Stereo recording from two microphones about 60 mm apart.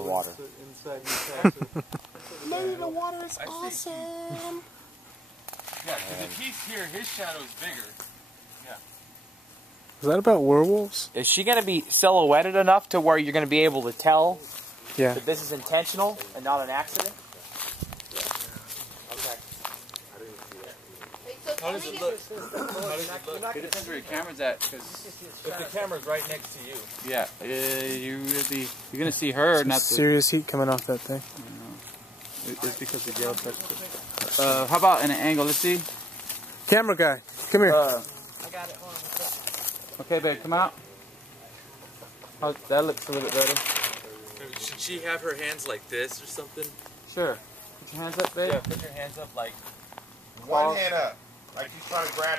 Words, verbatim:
water. Maybe the water is awesome. Yeah, because if he's here, his shadow's bigger. Yeah. Is that about werewolves? Is she going to be silhouetted enough to where you're going to be able to tell yeah. that this is intentional and not an accident? Okay. How does it look? How does it look? It depends where your camera's at. Cause if the camera's right next to you. Yeah. Uh, you really, you're going to see her. Some not serious the, heat coming off that thing. I know. It's because the gel touched it. Uh, how about in an angle? Let's see. Camera guy, come here. Uh, I got it. Hold on. Okay, babe, come out. Oh, that looks a little bit better. Should she have her hands like this or something? Sure. Put your hands up, babe. Yeah, put your hands up like... One hand up. Like she's trying to grab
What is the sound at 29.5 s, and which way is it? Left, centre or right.
Speech, left.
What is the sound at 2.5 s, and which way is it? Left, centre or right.
Speech, left.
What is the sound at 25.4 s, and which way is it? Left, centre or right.
Speech, right.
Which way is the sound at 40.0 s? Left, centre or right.
Left.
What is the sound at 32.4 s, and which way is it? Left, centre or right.
Speech, centre.